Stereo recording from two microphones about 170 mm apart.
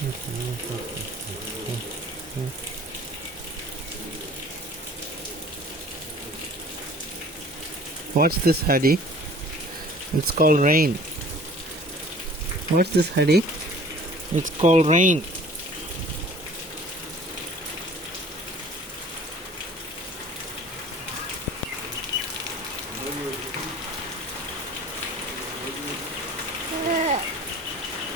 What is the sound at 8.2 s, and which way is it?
Speech, 60° right (ahead or behind).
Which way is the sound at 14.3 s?
45° right (ahead or behind).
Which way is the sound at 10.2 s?
55° right (ahead or behind).